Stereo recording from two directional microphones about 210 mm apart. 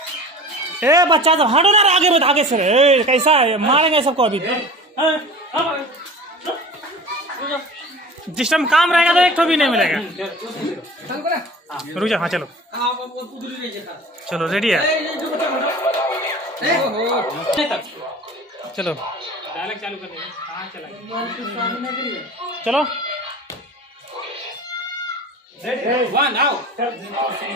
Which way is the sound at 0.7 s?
15° right (ahead or behind).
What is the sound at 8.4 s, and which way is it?
A man's voice, 5° right (ahead or behind).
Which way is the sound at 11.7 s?
Centre (ahead or behind).